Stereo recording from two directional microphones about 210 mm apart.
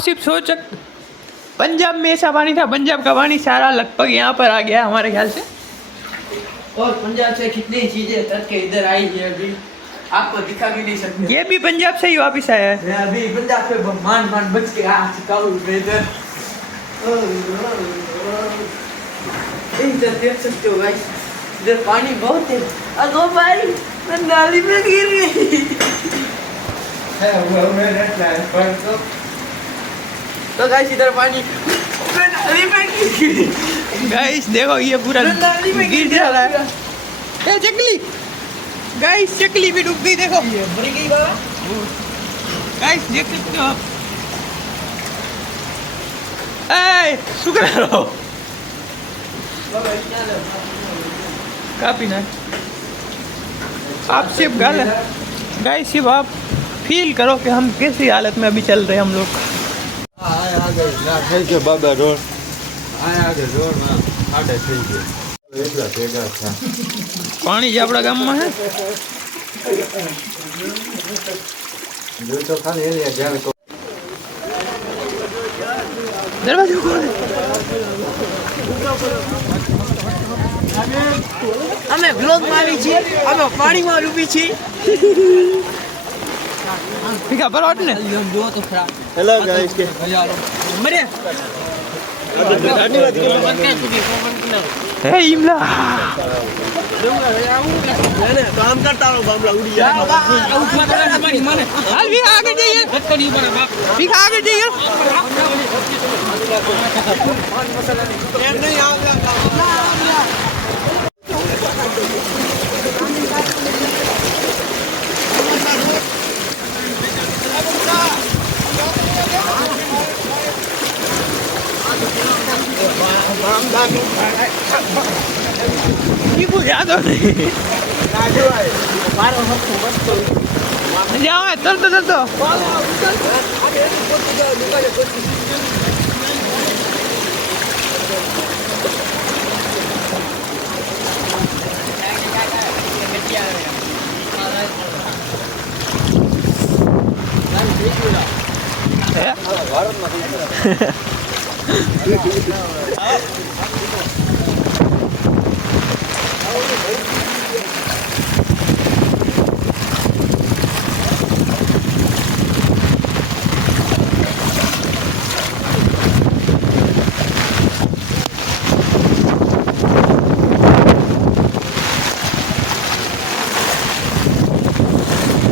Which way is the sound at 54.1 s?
10° right (ahead or behind).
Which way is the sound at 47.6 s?
5° right (ahead or behind).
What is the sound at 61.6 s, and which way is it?
Speech, 25° left (ahead or behind).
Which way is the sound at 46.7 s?
Centre (ahead or behind).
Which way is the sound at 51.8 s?
5° right (ahead or behind).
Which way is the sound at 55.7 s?
15° left (ahead or behind).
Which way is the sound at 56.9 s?
Centre (ahead or behind).